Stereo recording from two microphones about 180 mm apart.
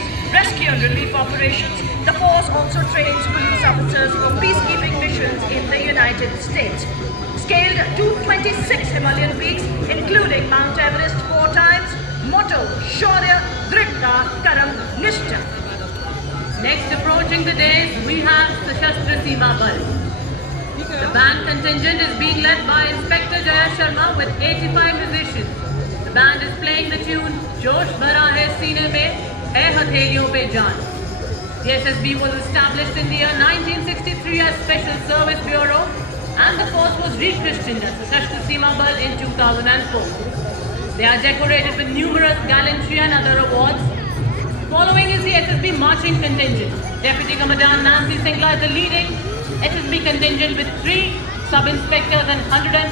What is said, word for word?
rescue and relief operations. The force also trains police officers for peacekeeping missions in the United States. Scaled two hundred twenty-six Himalayan peaks, including Mount Everest four times. Motto: Shaurya, Drita, Karam, Nishta. Next, approaching the dais, we have Sashastra Seema Bal. The band contingent is being led by Inspector Jaya Sharma with eighty-five musicians. The band is playing the tune Josh Bhara Hai Seene Mein Hai Hatheliyon Pe Jaan. The S S B was established in the year nineteen sixty-three as Special Service Bureau, and the force was rechristened as Sashastra Seema Bal in two thousand four. They are decorated with numerous gallantry and other awards. Following is the S S B marching contingent. Deputy Commandant Nancy Singla is the leading S S B contingent with three sub-inspectors and one hundred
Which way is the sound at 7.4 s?
60° left (ahead or behind).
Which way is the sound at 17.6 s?
70° left (ahead or behind).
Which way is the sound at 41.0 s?
55° left (ahead or behind).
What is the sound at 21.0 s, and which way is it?
Speech, 65° left (ahead or behind).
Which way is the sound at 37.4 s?
55° left (ahead or behind).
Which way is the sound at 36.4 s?
55° left (ahead or behind).